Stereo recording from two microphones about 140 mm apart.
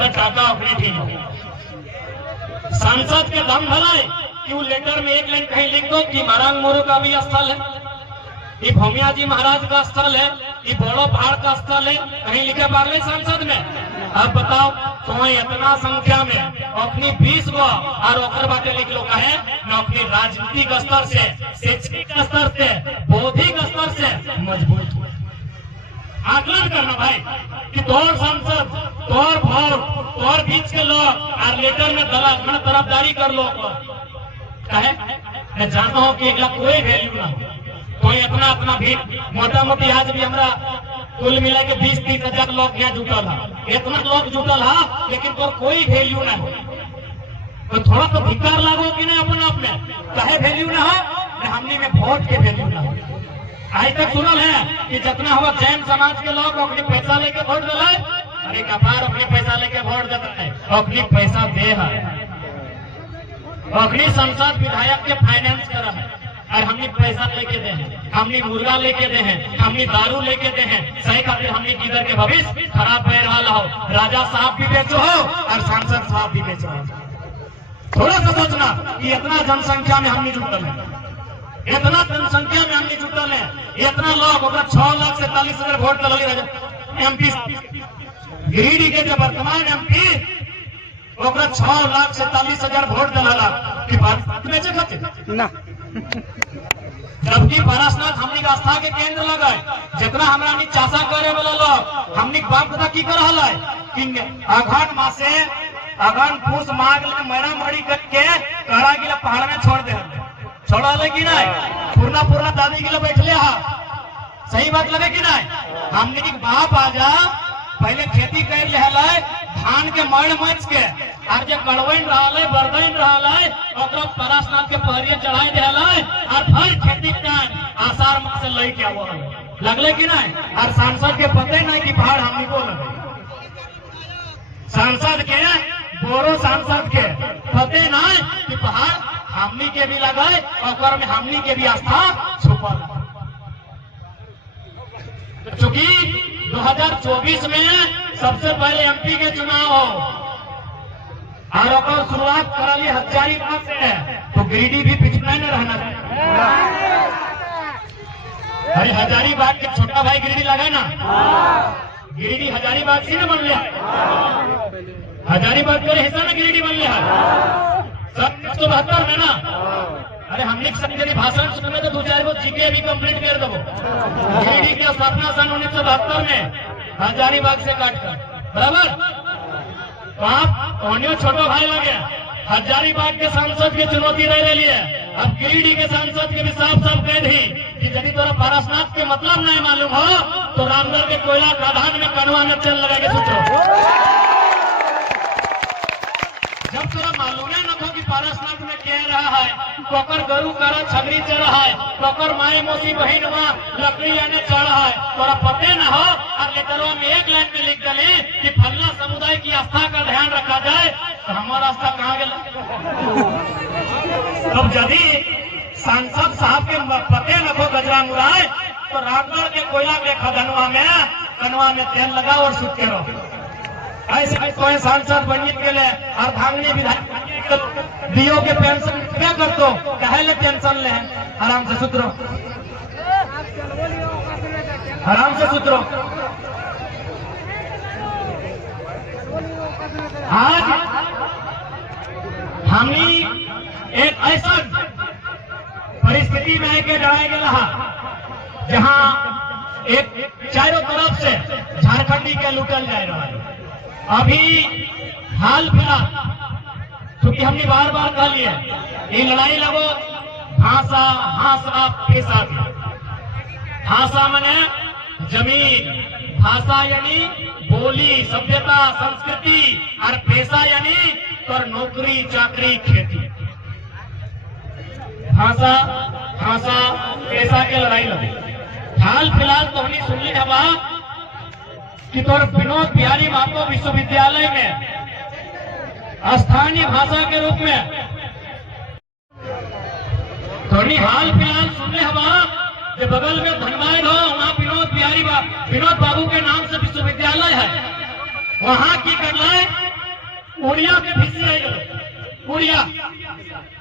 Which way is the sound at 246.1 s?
20° right (ahead or behind).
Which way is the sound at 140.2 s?
25° right (ahead or behind).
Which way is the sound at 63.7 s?
30° right (ahead or behind).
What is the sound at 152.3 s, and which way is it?
A man's voice, 25° right (ahead or behind).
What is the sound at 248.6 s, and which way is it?
A man's voice, 15° right (ahead or behind).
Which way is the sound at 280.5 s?
35° right (ahead or behind).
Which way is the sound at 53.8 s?
25° right (ahead or behind).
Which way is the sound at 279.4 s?
35° right (ahead or behind).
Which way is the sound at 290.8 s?
30° right (ahead or behind).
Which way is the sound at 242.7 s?
20° right (ahead or behind).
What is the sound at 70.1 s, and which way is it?
A man's voice, 35° right (ahead or behind).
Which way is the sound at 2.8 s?
35° right (ahead or behind).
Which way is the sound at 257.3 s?
40° right (ahead or behind).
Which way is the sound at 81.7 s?
30° right (ahead or behind).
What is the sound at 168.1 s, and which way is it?
A man's voice, 35° right (ahead or behind).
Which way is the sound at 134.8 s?
20° right (ahead or behind).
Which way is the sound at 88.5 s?
30° right (ahead or behind).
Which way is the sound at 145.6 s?
25° right (ahead or behind).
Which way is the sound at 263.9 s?
35° right (ahead or behind).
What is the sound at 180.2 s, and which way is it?
A man's voice, 30° right (ahead or behind).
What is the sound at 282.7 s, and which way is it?
A man's voice, 35° right (ahead or behind).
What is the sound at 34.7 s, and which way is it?
A man's voice, 40° right (ahead or behind).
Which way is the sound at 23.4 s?
30° right (ahead or behind).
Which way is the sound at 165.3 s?
35° right (ahead or behind).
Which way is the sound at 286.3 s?
35° right (ahead or behind).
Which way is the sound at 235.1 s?
25° right (ahead or behind).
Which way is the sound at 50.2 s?
20° right (ahead or behind).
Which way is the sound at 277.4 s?
35° right (ahead or behind).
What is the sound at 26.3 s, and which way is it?
A man's voice, 35° right (ahead or behind).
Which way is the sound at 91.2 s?
30° right (ahead or behind).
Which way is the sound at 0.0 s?
30° right (ahead or behind).